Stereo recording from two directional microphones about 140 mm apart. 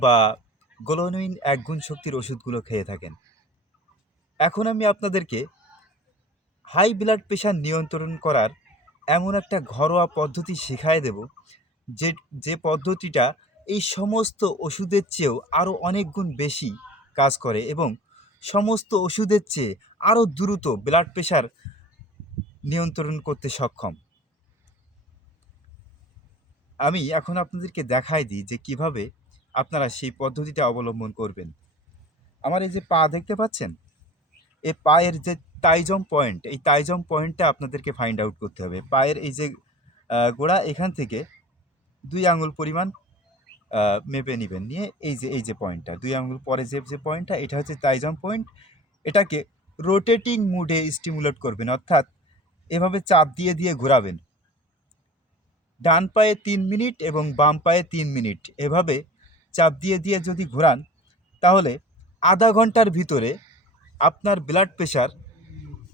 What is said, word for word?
বা গ্লোনিন এক গুণ শক্তির ওষুধগুলো খেয়ে থাকেন। এখন আমি আপনাদেরকে হাই ব্লাড প্রেশার নিয়ন্ত্রণ করার এমন একটা ঘরোয়া পদ্ধতি শিখিয়ে দেব, যে যে পদ্ধতিটা এই সমস্ত ওষুধের চেয়েও আরও অনেক গুণ বেশি কাজ করে এবং সমস্ত ওষুধের চেয়ে আরও দ্রুত ব্লাড প্রেশার নিয়ন্ত্রণ করতে সক্ষম। আমি এখন আপনাদেরকে দেখাই দিই যে কিভাবে আপনারা সেই পদ্ধতিটা অবলম্বন করবেন। আমার এই যে পা দেখতে পাচ্ছেন, এই পায়ের যে টাইজম পয়েন্ট, এই টাইজম পয়েন্টটা আপনাদেরকে ফাইন্ড আউট করতে হবে। পায়ের এই যে গোড়া, এখান থেকে দুই আঙুল পরিমাণ মেপে নেবেন, নিয়ে এই যে এই যে পয়েন্টটা, দুই আঙুল পরে যে যে পয়েন্টটা, এটা হচ্ছে টাইজম পয়েন্ট। এটাকে রোটেটিং মুডে স্টিমুলেট করবেন, অর্থাৎ এভাবে চাপ দিয়ে দিয়ে ঘোরাবেন। ডান পায়ে তিন মিনিট এবং বাম পায়ে তিন মিনিট এভাবে চাপ দিয়ে দিয়ে যদি ঘোরান, তাহলে আধা ঘন্টার ভিতরে আপনার ব্লাড প্রেশার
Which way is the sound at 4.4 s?
45° left (ahead or behind).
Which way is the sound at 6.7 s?
45° left (ahead or behind).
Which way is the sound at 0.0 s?
45° left (ahead or behind).